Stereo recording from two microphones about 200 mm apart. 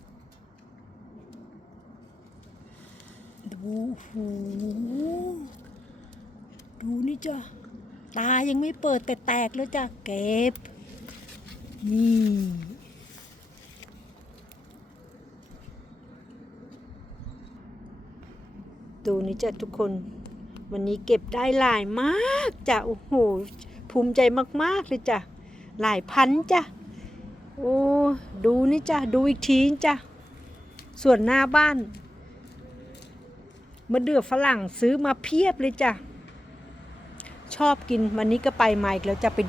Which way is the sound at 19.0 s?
Centre (ahead or behind).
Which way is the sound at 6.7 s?
40° left (ahead or behind).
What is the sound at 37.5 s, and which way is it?
Speech, 5° left (ahead or behind).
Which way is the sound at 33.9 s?
5° left (ahead or behind).